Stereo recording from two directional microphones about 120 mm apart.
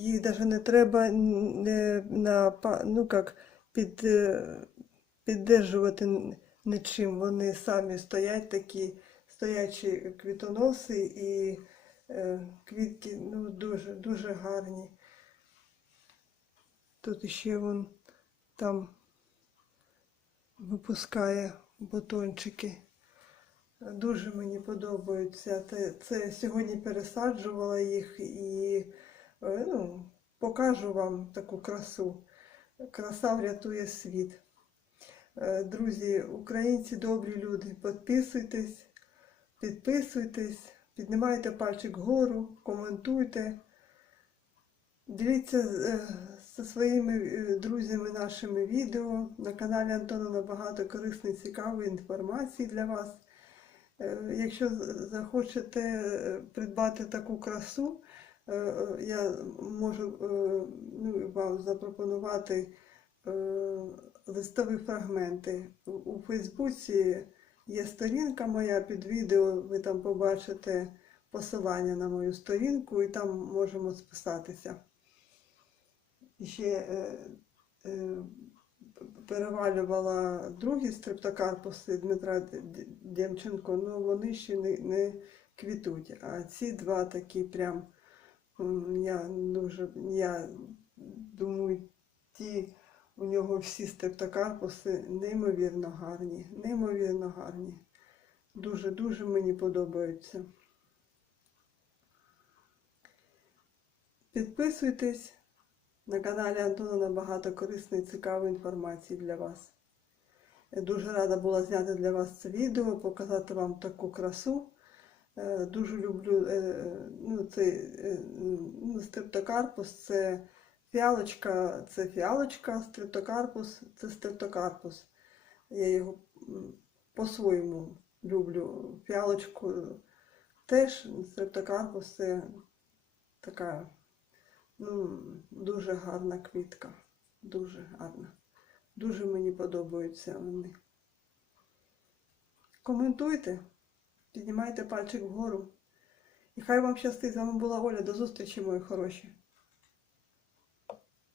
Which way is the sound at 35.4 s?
20° right (ahead or behind).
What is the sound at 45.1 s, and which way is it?
Speech, 20° right (ahead or behind).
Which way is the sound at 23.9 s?
15° right (ahead or behind).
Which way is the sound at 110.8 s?
20° right (ahead or behind).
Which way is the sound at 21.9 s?
Centre (ahead or behind).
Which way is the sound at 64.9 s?
20° right (ahead or behind).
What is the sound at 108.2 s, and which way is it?
Speech, 20° right (ahead or behind).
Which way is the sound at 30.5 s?
20° right (ahead or behind).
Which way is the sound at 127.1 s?
20° right (ahead or behind).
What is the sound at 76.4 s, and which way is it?
A man's voice, 5° right (ahead or behind).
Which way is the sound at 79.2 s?
10° right (ahead or behind).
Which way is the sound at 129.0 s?
20° right (ahead or behind).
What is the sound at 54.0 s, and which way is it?
Speech, 20° right (ahead or behind).